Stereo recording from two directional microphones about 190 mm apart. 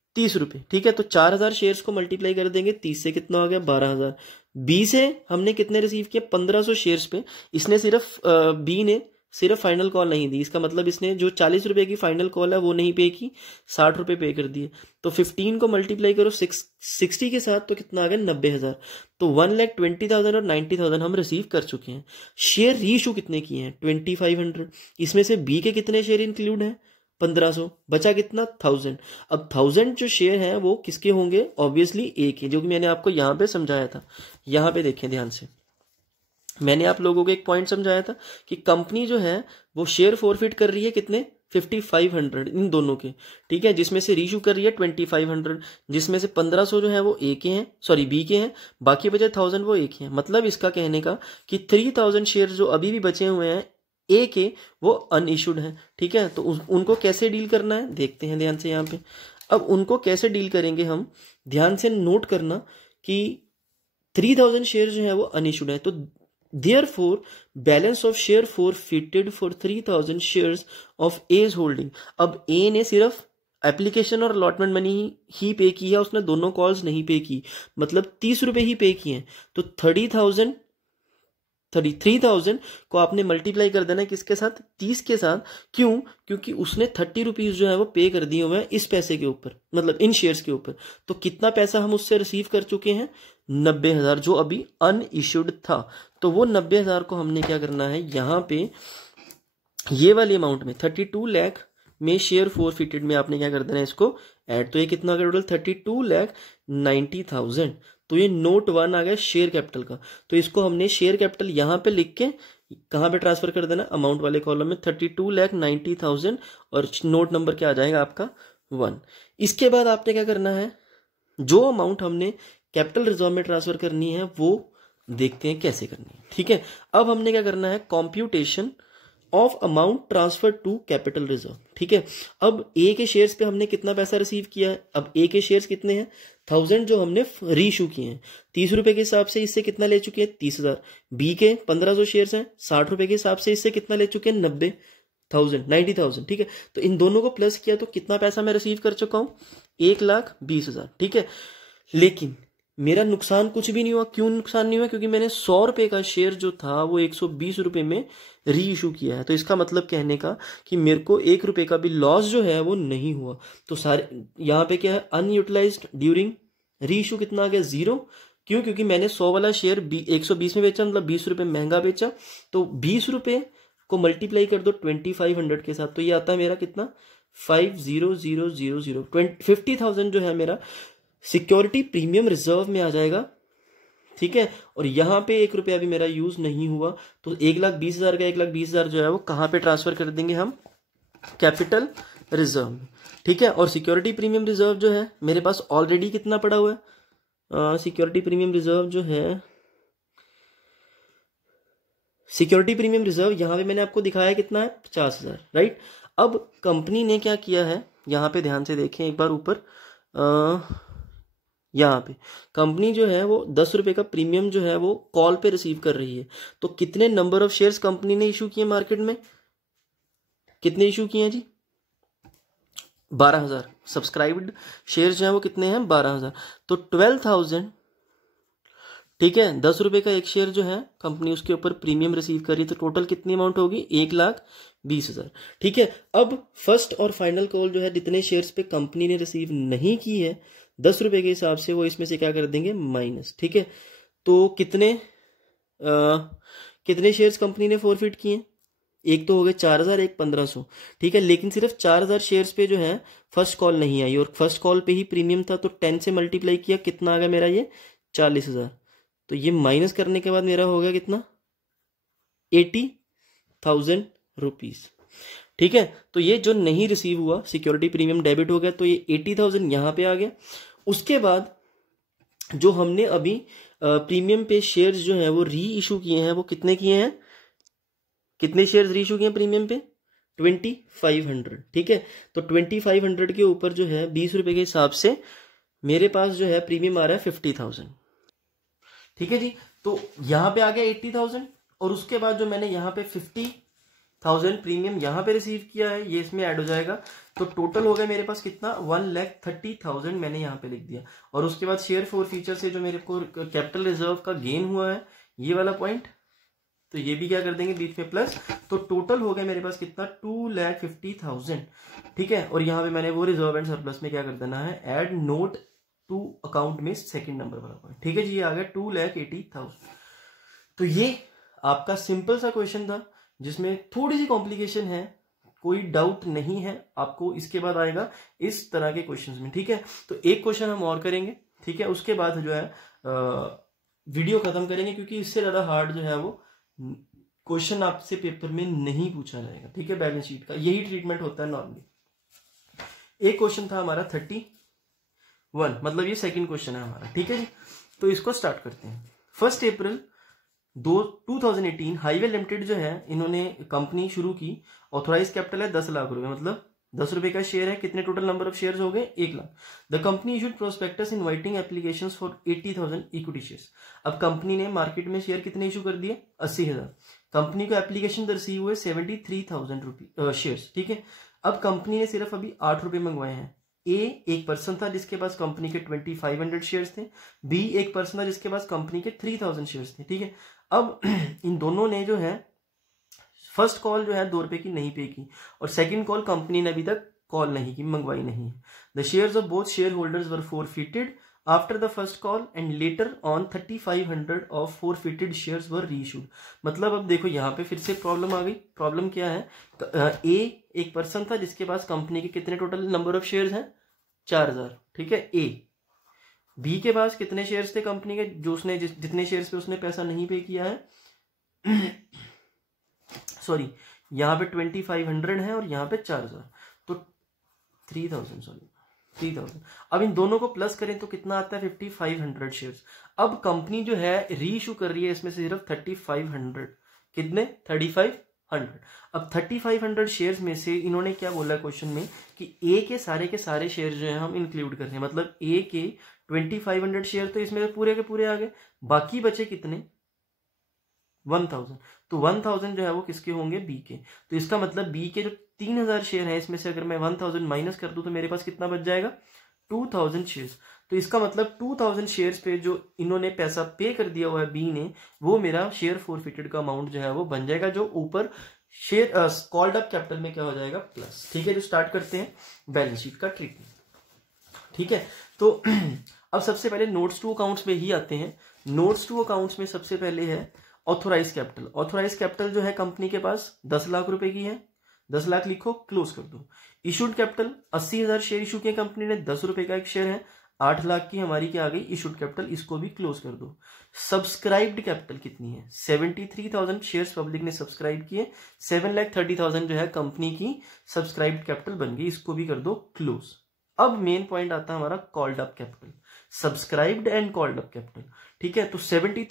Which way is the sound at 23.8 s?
40° left (ahead or behind).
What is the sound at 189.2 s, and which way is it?
Speech, 20° left (ahead or behind).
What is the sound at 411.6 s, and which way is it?
Throat clearing, 20° left (ahead or behind).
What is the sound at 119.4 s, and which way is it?
Speech, 35° left (ahead or behind).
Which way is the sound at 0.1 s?
20° left (ahead or behind).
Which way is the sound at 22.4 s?
40° left (ahead or behind).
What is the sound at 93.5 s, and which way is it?
Speech, 25° left (ahead or behind).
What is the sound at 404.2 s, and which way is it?
Speech, 5° left (ahead or behind).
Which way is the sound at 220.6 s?
35° left (ahead or behind).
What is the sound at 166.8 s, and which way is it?
Speech, 40° left (ahead or behind).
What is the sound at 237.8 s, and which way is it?
Speech, 45° left (ahead or behind).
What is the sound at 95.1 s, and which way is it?
Speech, 20° left (ahead or behind).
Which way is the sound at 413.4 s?
10° left (ahead or behind).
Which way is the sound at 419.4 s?
10° left (ahead or behind).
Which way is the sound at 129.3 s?
40° left (ahead or behind).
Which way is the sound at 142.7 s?
40° left (ahead or behind).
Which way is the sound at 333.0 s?
20° left (ahead or behind).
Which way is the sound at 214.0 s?
35° left (ahead or behind).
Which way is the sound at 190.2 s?
15° left (ahead or behind).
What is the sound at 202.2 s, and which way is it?
Speech, 40° left (ahead or behind).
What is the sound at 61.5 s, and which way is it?
Speech, 35° left (ahead or behind).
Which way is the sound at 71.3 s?
30° left (ahead or behind).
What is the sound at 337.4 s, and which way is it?
Speech, 25° left (ahead or behind).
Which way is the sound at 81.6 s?
35° left (ahead or behind).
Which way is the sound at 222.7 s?
25° left (ahead or behind).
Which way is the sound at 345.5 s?
10° left (ahead or behind).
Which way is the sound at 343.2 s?
25° left (ahead or behind).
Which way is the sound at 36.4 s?
30° left (ahead or behind).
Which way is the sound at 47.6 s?
30° left (ahead or behind).